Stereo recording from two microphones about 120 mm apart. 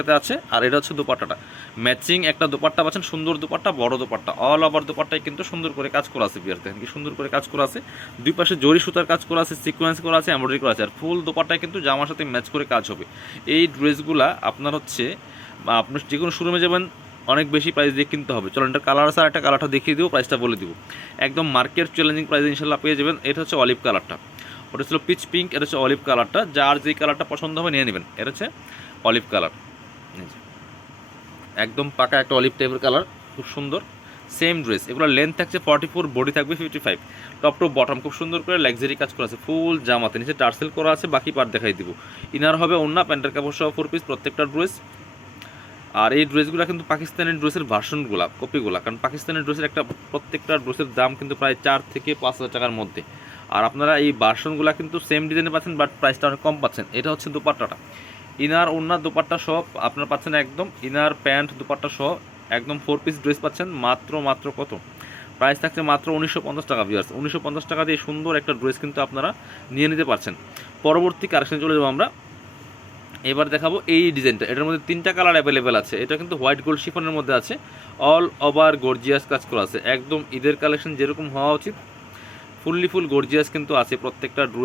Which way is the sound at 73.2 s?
10° right (ahead or behind).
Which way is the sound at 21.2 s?
10° right (ahead or behind).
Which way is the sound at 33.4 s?
10° right (ahead or behind).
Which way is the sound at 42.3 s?
10° right (ahead or behind).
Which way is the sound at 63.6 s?
10° right (ahead or behind).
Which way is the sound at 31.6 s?
15° right (ahead or behind).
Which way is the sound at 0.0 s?
15° right (ahead or behind).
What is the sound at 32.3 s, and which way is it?
Speech, 35° right (ahead or behind).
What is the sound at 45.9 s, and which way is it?
A man's voice, 5° right (ahead or behind).